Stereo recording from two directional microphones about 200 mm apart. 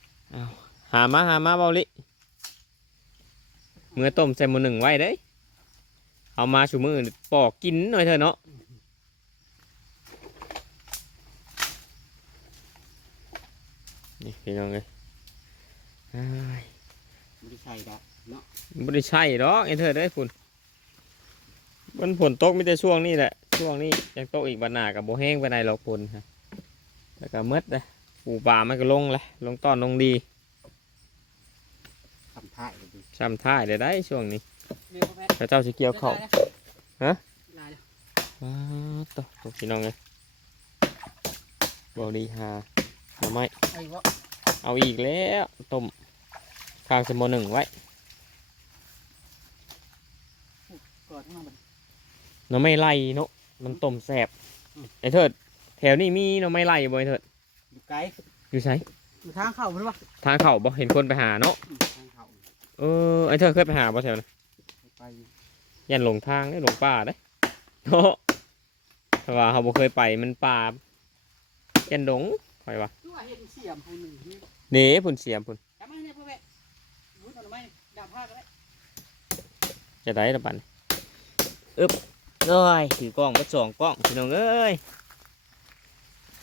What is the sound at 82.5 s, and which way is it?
Speech, 25° left (ahead or behind).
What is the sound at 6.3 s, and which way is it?
Speech, 40° left (ahead or behind).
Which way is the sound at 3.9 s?
40° left (ahead or behind).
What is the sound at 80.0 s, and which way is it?
Speech, 25° left (ahead or behind).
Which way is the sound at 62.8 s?
50° left (ahead or behind).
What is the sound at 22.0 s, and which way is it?
Speech, 40° left (ahead or behind).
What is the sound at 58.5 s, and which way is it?
Speech, 50° left (ahead or behind).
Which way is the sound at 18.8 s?
50° left (ahead or behind).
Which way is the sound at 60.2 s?
50° left (ahead or behind).